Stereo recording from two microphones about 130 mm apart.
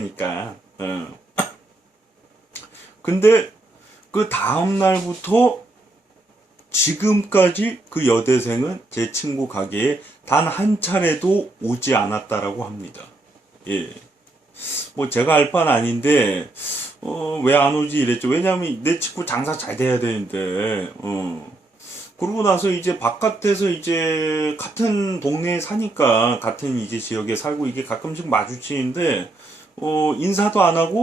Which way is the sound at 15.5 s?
15° left (ahead or behind).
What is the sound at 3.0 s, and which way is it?
Speech, 15° left (ahead or behind).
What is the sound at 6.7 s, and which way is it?
Speech, 20° left (ahead or behind).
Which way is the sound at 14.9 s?
20° left (ahead or behind).